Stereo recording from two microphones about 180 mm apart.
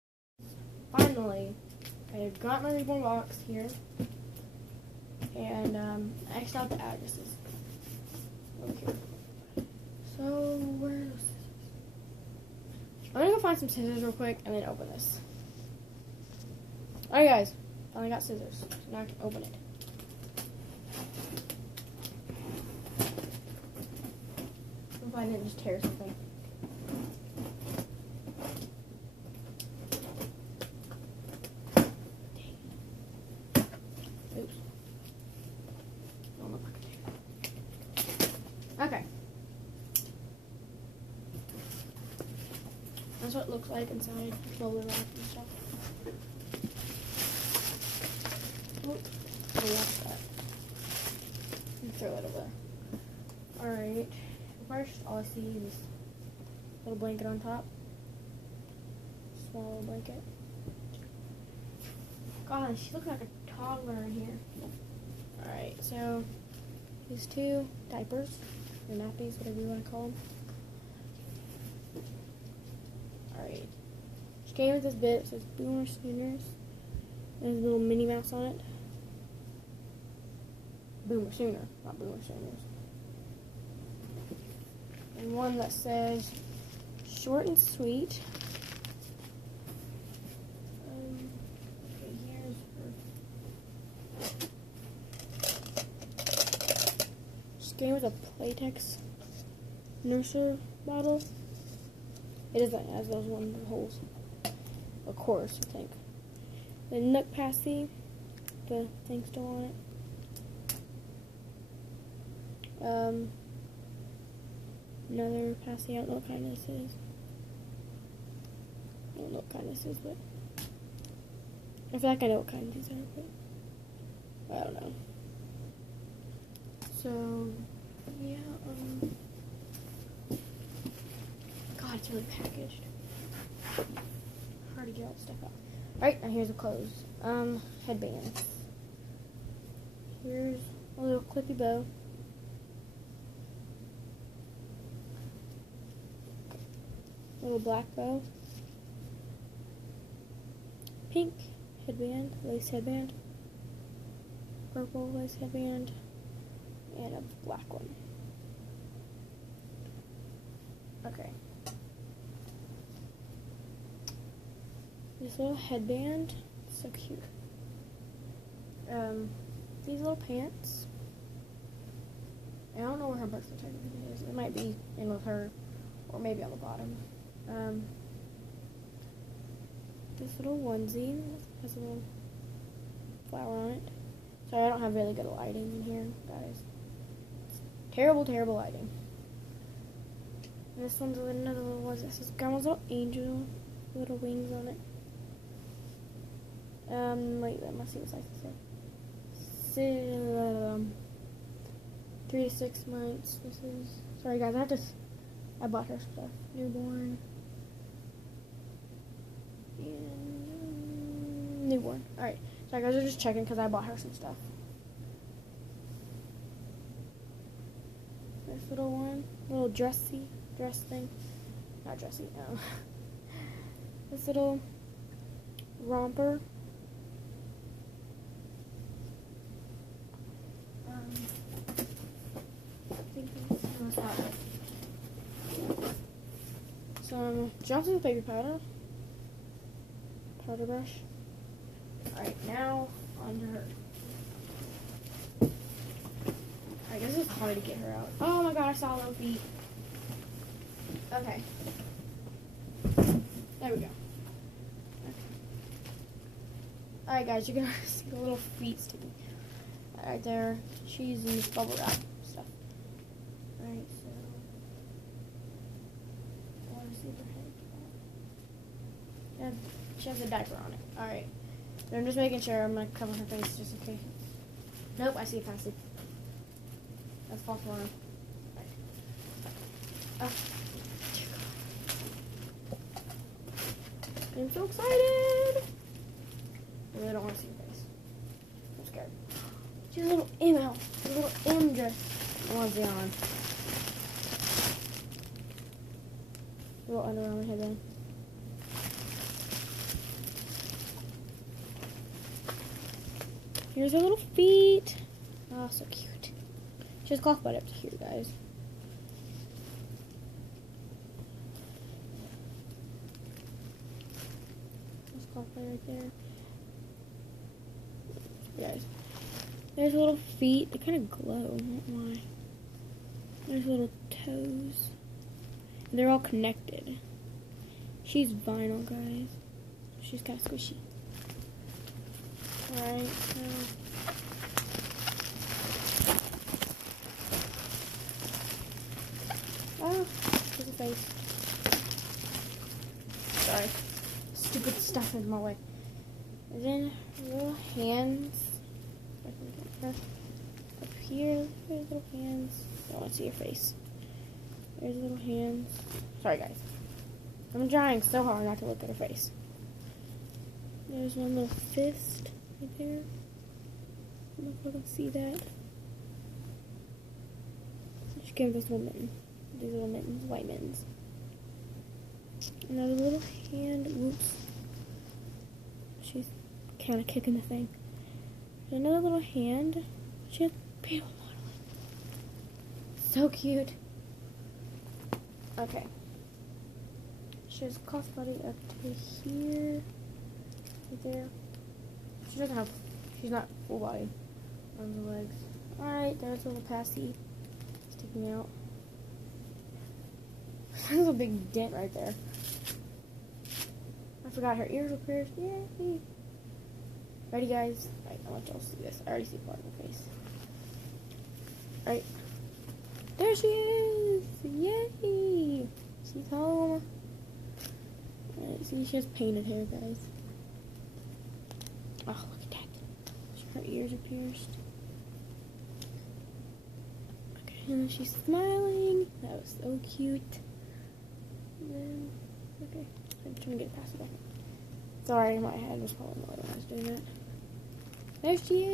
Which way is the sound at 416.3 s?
20° right (ahead or behind).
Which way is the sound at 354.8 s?
35° right (ahead or behind).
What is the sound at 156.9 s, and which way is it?
Speech, 25° right (ahead or behind).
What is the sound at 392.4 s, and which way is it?
Speech, 20° right (ahead or behind).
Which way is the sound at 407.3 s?
15° right (ahead or behind).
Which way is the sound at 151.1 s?
30° right (ahead or behind).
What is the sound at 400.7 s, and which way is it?
A woman's voice, 20° right (ahead or behind).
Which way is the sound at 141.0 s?
25° right (ahead or behind).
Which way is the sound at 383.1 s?
15° right (ahead or behind).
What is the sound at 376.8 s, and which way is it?
A woman's voice, 40° right (ahead or behind).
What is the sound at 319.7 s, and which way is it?
Speech, 30° right (ahead or behind).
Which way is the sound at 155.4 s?
30° right (ahead or behind).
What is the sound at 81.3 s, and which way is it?
Speech, 15° right (ahead or behind).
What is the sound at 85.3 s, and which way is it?
Speech, 15° right (ahead or behind).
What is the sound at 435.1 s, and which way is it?
Speech, 20° right (ahead or behind).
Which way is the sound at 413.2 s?
25° right (ahead or behind).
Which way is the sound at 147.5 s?
30° right (ahead or behind).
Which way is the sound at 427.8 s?
20° right (ahead or behind).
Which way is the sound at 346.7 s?
25° right (ahead or behind).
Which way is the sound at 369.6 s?
35° right (ahead or behind).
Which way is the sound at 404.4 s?
15° right (ahead or behind).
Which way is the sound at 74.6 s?
20° right (ahead or behind).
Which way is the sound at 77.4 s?
30° right (ahead or behind).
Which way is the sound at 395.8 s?
15° right (ahead or behind).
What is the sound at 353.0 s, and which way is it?
Speech, 30° right (ahead or behind).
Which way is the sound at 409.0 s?
15° right (ahead or behind).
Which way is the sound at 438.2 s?
20° right (ahead or behind).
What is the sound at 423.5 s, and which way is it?
Speech, 25° right (ahead or behind).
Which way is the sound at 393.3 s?
20° right (ahead or behind).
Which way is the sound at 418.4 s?
25° right (ahead or behind).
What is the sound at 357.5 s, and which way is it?
A woman's voice, 30° right (ahead or behind).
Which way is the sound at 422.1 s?
25° right (ahead or behind).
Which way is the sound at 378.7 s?
35° right (ahead or behind).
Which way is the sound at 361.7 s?
40° right (ahead or behind).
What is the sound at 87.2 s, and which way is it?
A woman's voice, 30° right (ahead or behind).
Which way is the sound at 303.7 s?
30° right (ahead or behind).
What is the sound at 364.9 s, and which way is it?
Speech, 40° right (ahead or behind).